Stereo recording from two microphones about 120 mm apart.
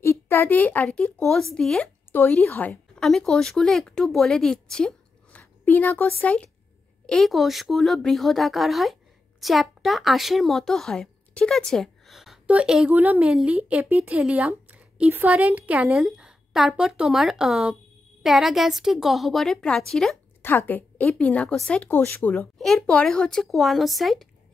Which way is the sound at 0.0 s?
20° left (ahead or behind).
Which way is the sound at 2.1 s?
15° left (ahead or behind).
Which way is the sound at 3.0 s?
5° left (ahead or behind).